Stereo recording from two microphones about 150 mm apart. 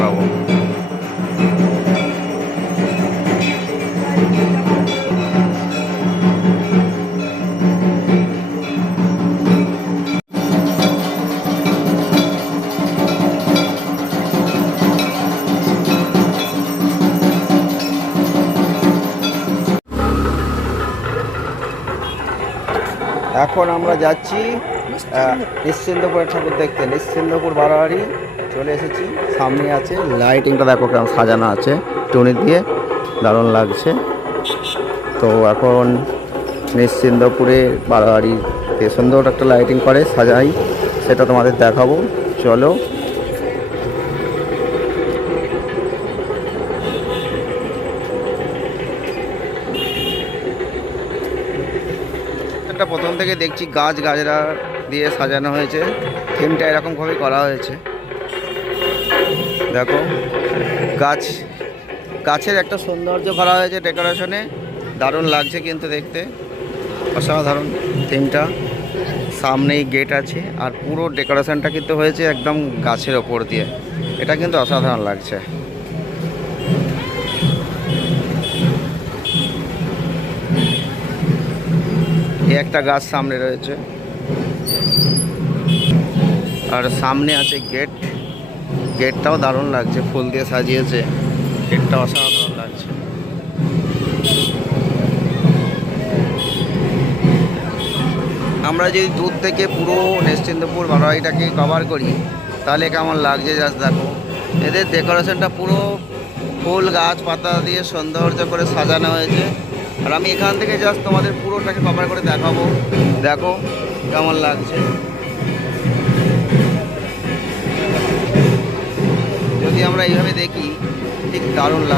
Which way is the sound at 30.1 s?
90° right.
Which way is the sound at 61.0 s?
20° right (ahead or behind).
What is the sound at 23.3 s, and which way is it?
Speech, centre (ahead or behind).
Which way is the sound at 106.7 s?
15° right (ahead or behind).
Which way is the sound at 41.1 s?
10° left (ahead or behind).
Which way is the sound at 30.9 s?
5° left (ahead or behind).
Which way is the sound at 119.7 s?
Centre (ahead or behind).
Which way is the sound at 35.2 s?
20° left (ahead or behind).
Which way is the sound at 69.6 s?
5° right (ahead or behind).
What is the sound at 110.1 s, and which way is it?
Speech, 5° right (ahead or behind).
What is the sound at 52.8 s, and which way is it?
A man's voice, 15° right (ahead or behind).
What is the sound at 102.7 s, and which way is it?
Speech, 10° right (ahead or behind).